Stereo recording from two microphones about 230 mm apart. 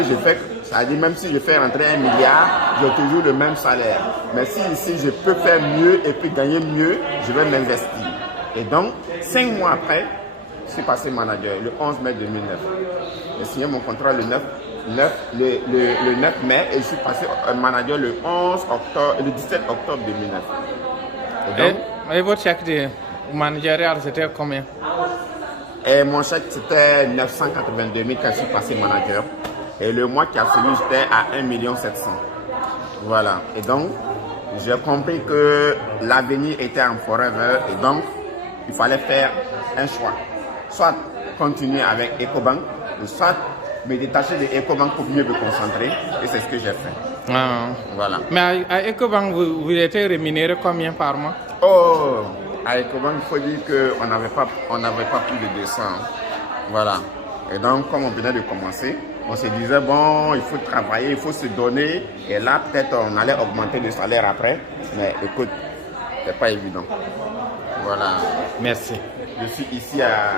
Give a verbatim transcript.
Je fais, ça dit même si je fais rentrer un milliard, j'ai toujours le même salaire. Mais si ici je peux faire mieux et puis gagner mieux, je vais m'investir. Et donc, cinq mois après, je suis passé manager le onze mai deux mille neuf. J'ai signé mon contrat le neuf, neuf, le, le, le neuf mai et je suis passé manager le onze octobre, le dix-sept octobre deux mille neuf. Et, donc, et, et votre chèque de managérial, c'était combien? Et mon chèque, c'était neuf cent quatre-vingt-deux mille quand je suis passé manager. Et le mois qui a suivi, j'étais à un million sept cent mille. Voilà. Et donc, j'ai compris que l'avenir était en forever. Et donc, il fallait faire un choix. Soit continuer avec Ecobank, soit me détacher de Ecobank pour mieux me concentrer. Et c'est ce que j'ai fait. Ah. Voilà. Mais à, à Ecobank, vous, vous étiez rémunéré combien par mois? Oh, à Ecobank, il faut dire qu'on n'avait pas, on n'avait pas plus de deux cents. Voilà. Et donc, comme on venait de commencer, on se disait, bon, il faut travailler, il faut se donner. Et là, peut-être, on allait augmenter le salaire après. Mais écoute, c'est pas évident. Voilà. Merci. Je suis ici à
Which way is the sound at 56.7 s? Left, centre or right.
Centre.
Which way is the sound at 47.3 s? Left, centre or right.
Centre.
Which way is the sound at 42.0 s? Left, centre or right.
Centre.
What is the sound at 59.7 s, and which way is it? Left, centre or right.
Speech, centre.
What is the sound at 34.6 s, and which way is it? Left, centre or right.
A man's voice, centre.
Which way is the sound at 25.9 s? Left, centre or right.
Centre.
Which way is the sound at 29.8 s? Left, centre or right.
Centre.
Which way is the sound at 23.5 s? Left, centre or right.
Centre.